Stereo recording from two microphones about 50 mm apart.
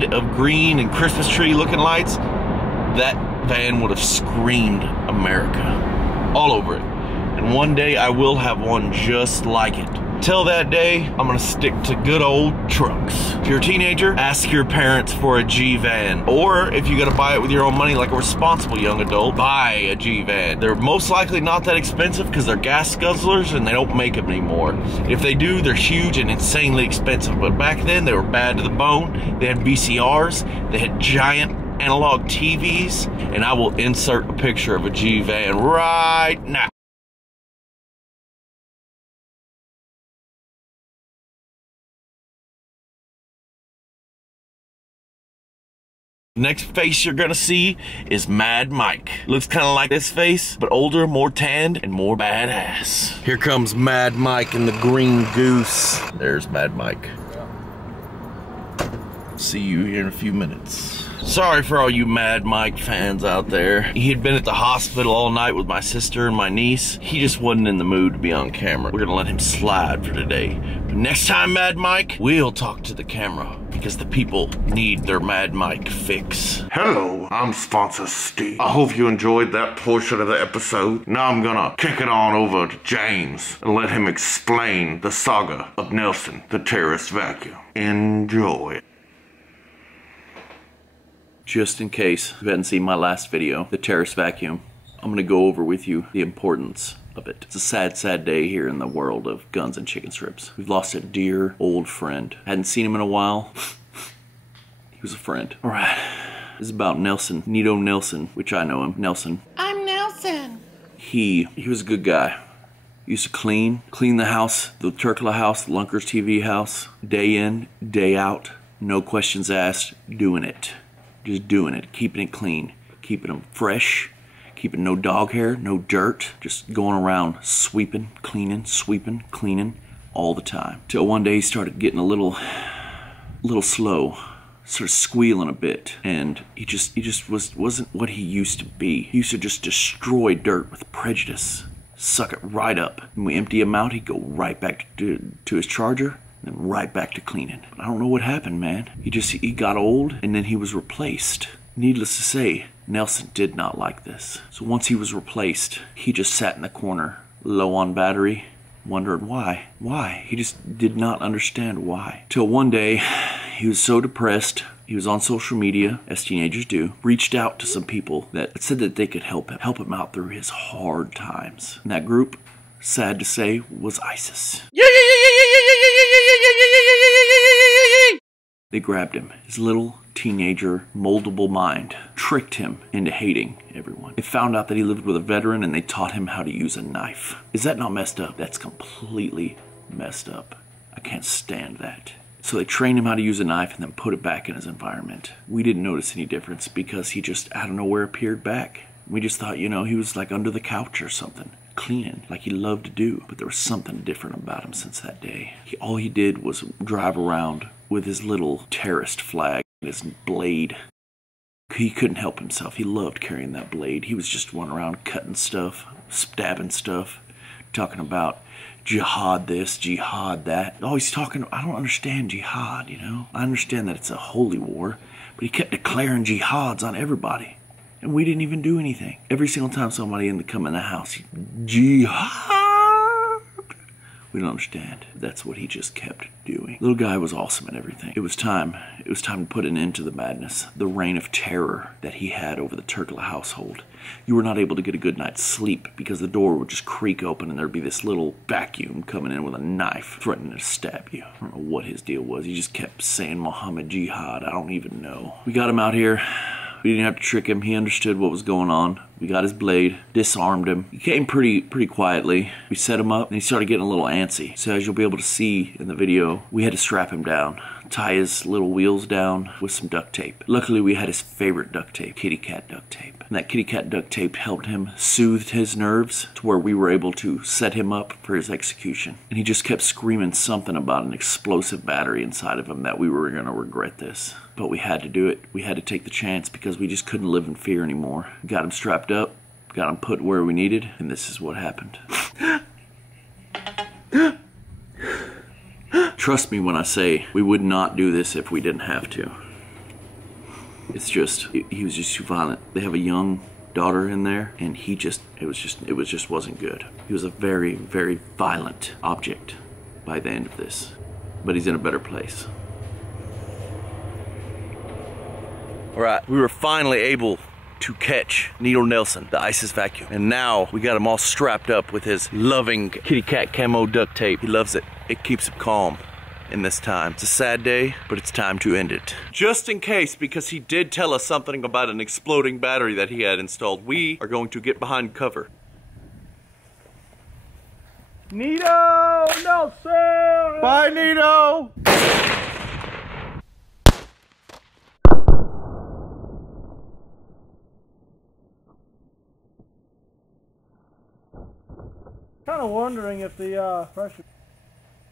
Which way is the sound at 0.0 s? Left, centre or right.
Centre.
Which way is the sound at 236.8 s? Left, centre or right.
Centre.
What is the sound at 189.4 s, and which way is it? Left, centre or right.
Music, centre.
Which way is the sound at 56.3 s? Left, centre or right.
Centre.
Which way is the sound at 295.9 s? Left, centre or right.
Centre.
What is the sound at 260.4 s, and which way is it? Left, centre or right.
Speech, centre.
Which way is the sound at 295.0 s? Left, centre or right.
Centre.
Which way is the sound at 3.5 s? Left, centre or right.
Centre.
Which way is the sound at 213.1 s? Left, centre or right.
Centre.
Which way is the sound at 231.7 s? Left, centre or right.
Centre.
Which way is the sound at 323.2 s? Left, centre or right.
Left.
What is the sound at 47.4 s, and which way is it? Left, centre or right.
A man's voice, centre.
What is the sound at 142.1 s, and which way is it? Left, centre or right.
Speech, centre.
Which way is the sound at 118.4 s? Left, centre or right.
Centre.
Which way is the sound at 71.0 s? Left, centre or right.
Centre.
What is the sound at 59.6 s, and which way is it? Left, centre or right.
A man's voice, centre.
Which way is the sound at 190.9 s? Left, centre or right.
Centre.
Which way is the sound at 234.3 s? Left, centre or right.
Centre.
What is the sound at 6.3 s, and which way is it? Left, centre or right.
Speech, centre.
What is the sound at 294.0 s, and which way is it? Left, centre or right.
Music, centre.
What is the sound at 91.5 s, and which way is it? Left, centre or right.
Speech, centre.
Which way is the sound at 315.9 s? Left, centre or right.
Centre.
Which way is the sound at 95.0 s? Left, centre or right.
Centre.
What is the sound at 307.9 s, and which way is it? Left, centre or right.
Speech, centre.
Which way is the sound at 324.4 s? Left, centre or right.
Centre.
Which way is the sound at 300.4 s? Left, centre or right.
Centre.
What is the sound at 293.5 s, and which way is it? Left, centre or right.
Music, centre.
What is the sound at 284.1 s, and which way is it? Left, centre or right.
Speech, centre.